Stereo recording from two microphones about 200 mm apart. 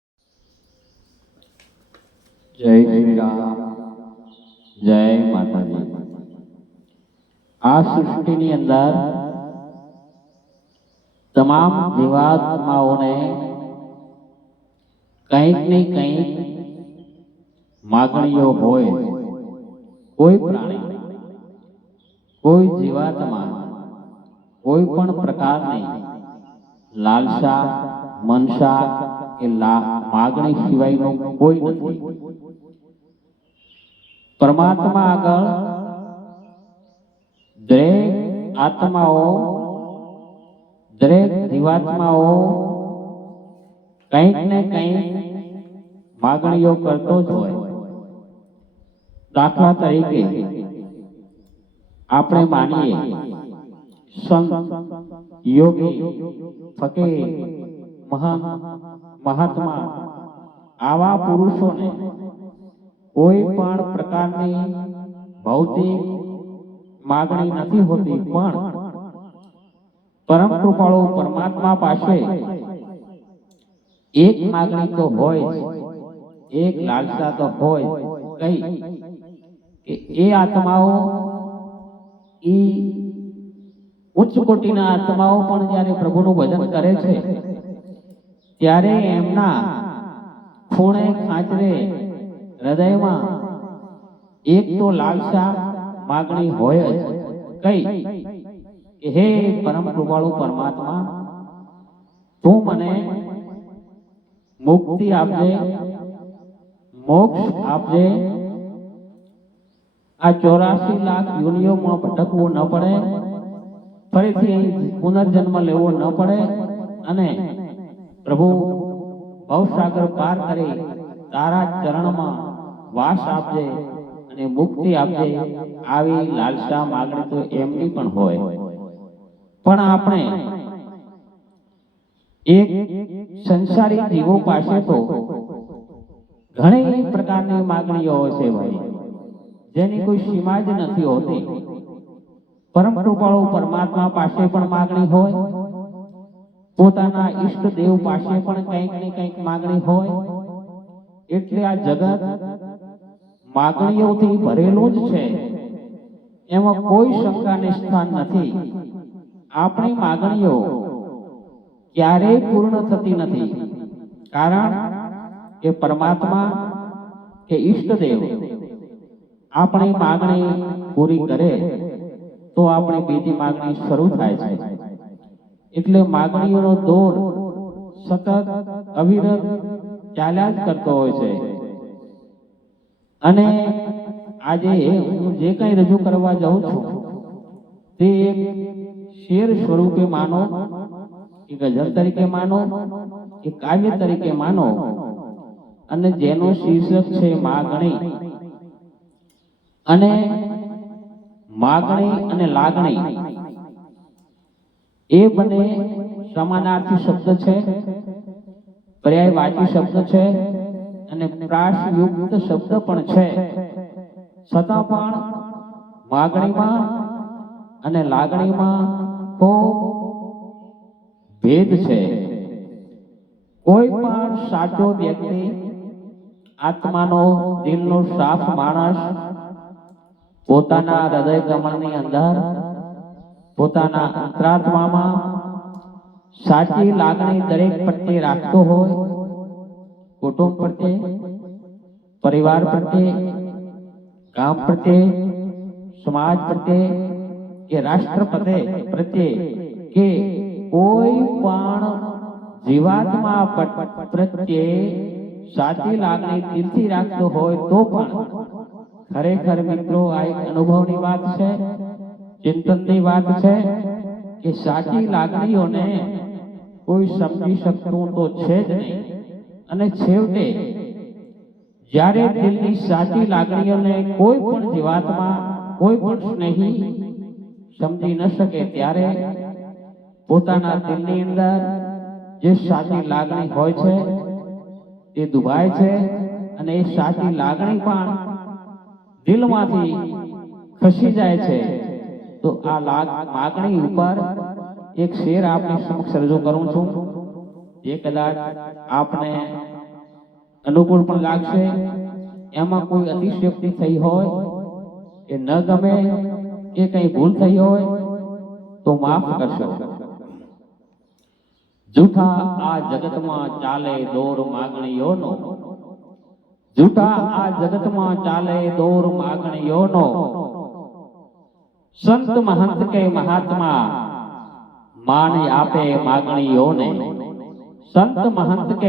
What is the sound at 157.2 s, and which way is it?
A man's voice, 50° right (ahead or behind).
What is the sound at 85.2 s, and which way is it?
A man's voice, 50° right (ahead or behind).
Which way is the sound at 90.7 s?
50° right (ahead or behind).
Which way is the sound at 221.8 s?
50° right (ahead or behind).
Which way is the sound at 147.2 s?
50° right (ahead or behind).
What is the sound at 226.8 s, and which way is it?
A man's voice, 50° right (ahead or behind).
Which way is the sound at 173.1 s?
50° right (ahead or behind).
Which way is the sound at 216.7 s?
50° right (ahead or behind).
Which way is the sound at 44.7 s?
50° right (ahead or behind).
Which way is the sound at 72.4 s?
50° right (ahead or behind).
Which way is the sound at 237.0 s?
50° right (ahead or behind).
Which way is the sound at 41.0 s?
50° right (ahead or behind).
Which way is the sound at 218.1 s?
50° right (ahead or behind).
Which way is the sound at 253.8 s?
10° left (ahead or behind).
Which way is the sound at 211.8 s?
50° right (ahead or behind).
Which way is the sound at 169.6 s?
50° right (ahead or behind).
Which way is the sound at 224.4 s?
50° right (ahead or behind).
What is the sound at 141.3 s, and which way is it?
A man's voice, 50° right (ahead or behind).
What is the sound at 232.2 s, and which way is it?
A man's voice, 50° right (ahead or behind).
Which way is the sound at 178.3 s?
55° right (ahead or behind).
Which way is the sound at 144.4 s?
50° right (ahead or behind).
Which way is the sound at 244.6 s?
50° right (ahead or behind).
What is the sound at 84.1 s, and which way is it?
A man's voice, 5° left (ahead or behind).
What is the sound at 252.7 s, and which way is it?
A man's voice, 50° right (ahead or behind).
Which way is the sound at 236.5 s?
5° left (ahead or behind).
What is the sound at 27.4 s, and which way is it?
Music, 55° right (ahead or behind).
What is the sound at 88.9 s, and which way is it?
A man's voice, 50° right (ahead or behind).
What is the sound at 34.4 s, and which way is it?
A man's voice, 50° right (ahead or behind).